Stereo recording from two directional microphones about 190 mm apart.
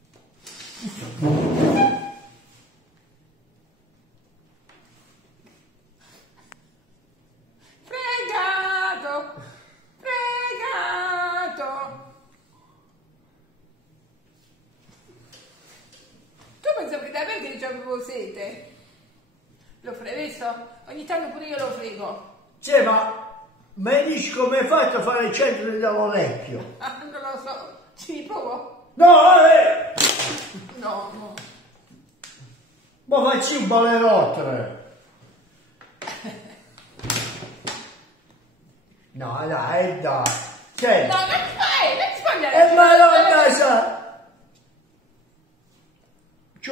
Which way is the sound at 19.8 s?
Centre (ahead or behind).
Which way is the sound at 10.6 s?
Centre (ahead or behind).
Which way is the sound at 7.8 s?
Centre (ahead or behind).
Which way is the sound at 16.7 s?
Centre (ahead or behind).